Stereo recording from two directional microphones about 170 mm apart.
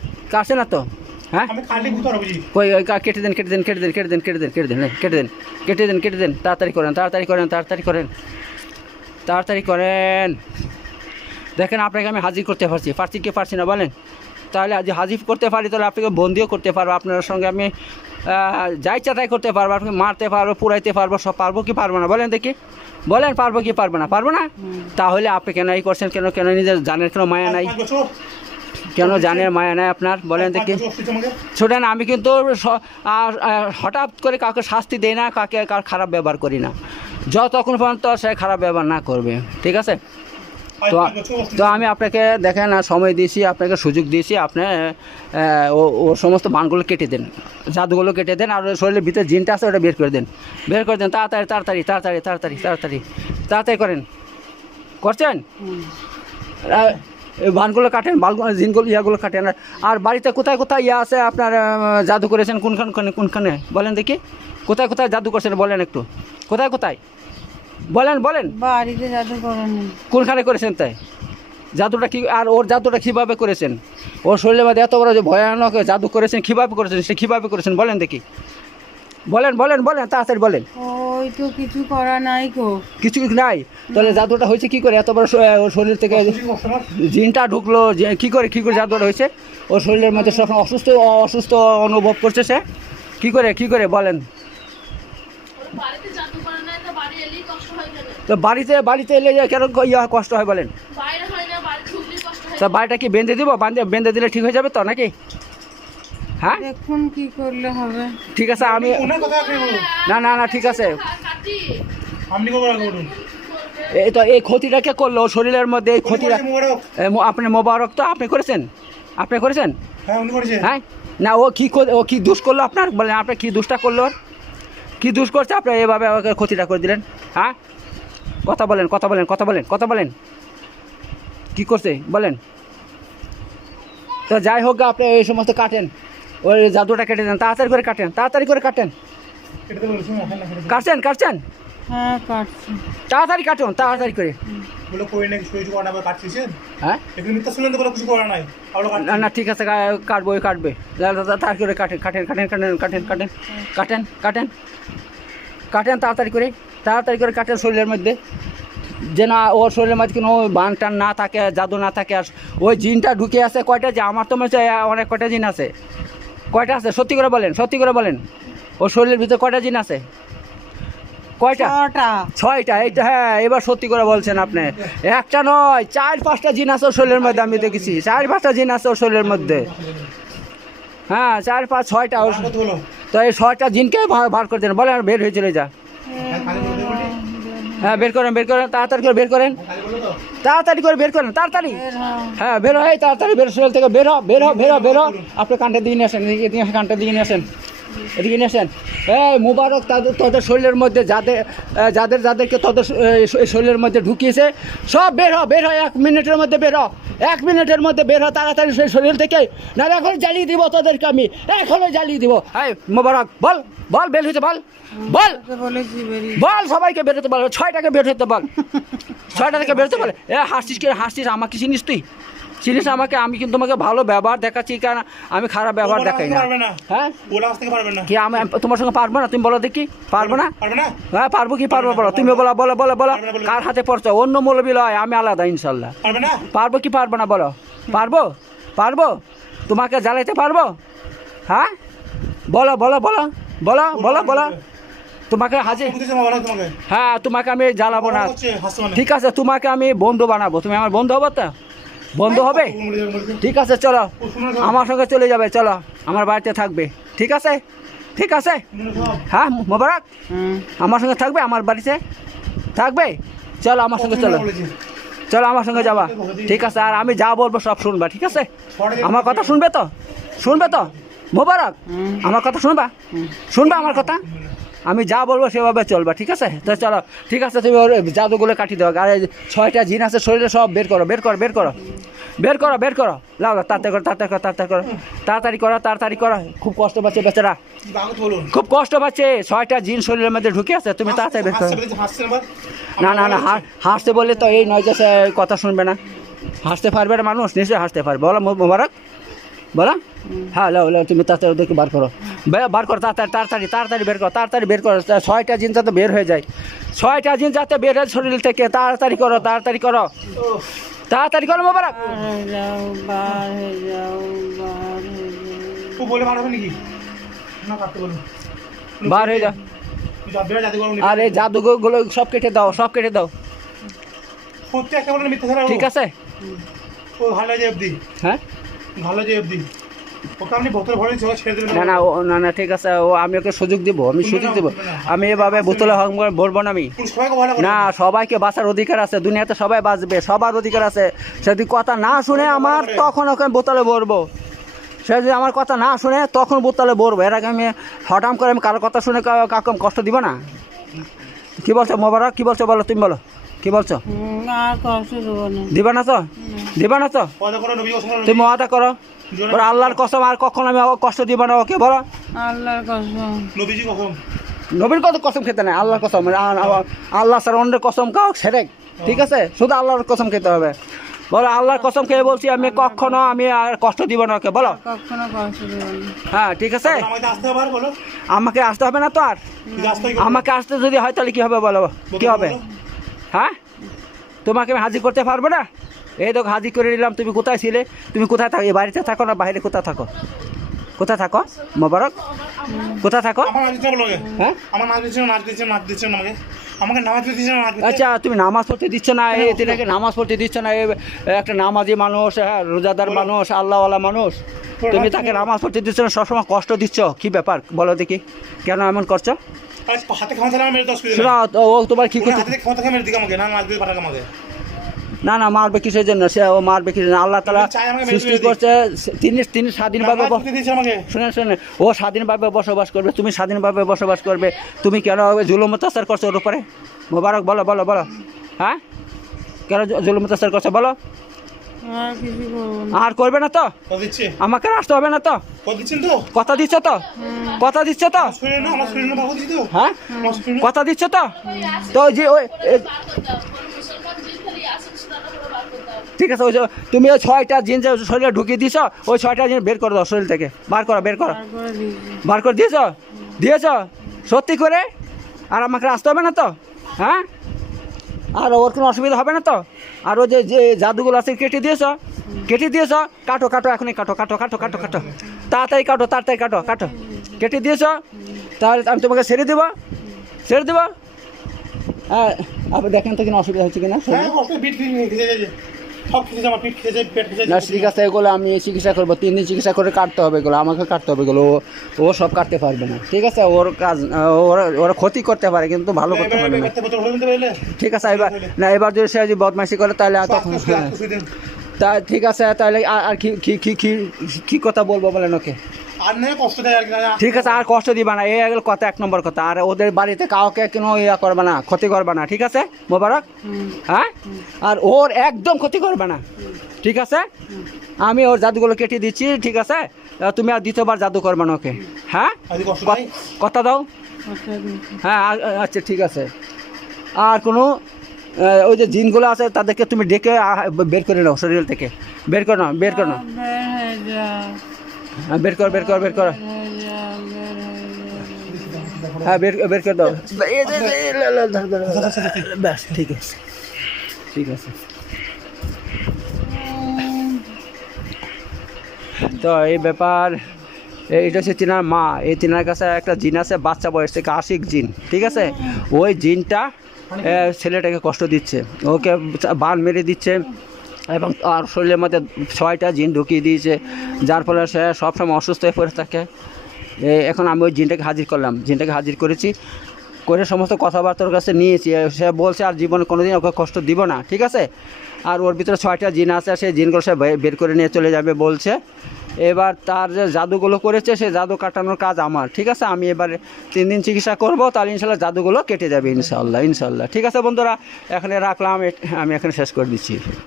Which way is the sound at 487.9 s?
15° right (ahead or behind).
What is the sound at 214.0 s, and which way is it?
A man's voice, 5° right (ahead or behind).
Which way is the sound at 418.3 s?
30° right (ahead or behind).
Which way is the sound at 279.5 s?
35° right (ahead or behind).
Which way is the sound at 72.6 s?
30° right (ahead or behind).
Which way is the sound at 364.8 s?
20° right (ahead or behind).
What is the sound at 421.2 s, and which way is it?
Speech, 25° left (ahead or behind).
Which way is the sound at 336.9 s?
80° right.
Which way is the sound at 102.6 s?
10° right (ahead or behind).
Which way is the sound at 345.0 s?
10° right (ahead or behind).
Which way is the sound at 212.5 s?
20° right (ahead or behind).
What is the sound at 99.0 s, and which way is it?
A man's voice, 45° right (ahead or behind).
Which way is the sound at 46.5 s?
Centre (ahead or behind).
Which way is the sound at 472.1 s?
35° right (ahead or behind).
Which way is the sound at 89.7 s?
50° right (ahead or behind).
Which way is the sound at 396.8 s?
70° right (ahead or behind).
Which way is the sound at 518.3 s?
30° right (ahead or behind).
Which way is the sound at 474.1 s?
60° right (ahead or behind).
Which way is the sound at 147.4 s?
90° right.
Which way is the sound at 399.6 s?
Centre (ahead or behind).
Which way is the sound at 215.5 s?
20° right (ahead or behind).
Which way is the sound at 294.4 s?
45° right (ahead or behind).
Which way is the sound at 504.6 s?
30° right (ahead or behind).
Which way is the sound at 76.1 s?
10° right (ahead or behind).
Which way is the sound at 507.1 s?
Centre (ahead or behind).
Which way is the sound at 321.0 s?
25° right (ahead or behind).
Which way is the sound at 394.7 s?
80° right.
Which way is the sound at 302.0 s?
45° right (ahead or behind).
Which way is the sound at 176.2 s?
40° right (ahead or behind).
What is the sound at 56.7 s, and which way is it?
Speech, 35° right (ahead or behind).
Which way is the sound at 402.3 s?
45° left (ahead or behind).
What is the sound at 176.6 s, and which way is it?
Speech, 25° right (ahead or behind).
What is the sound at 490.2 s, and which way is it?
A man's voice, 75° right (ahead or behind).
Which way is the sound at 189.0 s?
25° right (ahead or behind).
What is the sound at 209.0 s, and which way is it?
A man's voice, 30° right (ahead or behind).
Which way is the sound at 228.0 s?
10° right (ahead or behind).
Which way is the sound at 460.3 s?
40° right (ahead or behind).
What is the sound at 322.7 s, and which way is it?
Speech, 10° right (ahead or behind).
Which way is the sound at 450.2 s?
10° right (ahead or behind).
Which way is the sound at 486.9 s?
75° right (ahead or behind).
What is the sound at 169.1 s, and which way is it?
Speech, 30° right (ahead or behind).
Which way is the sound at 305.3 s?
15° right (ahead or behind).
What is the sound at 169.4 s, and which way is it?
Speech, 10° right (ahead or behind).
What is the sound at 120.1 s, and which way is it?
A man's voice, 90° right.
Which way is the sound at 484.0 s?
25° right (ahead or behind).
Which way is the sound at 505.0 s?
5° right (ahead or behind).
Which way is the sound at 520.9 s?
40° right (ahead or behind).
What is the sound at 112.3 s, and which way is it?
A man's voice, 70° right (ahead or behind).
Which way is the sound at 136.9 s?
10° right (ahead or behind).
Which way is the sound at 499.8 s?
20° right (ahead or behind).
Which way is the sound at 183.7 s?
30° right (ahead or behind).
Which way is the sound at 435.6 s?
90° right.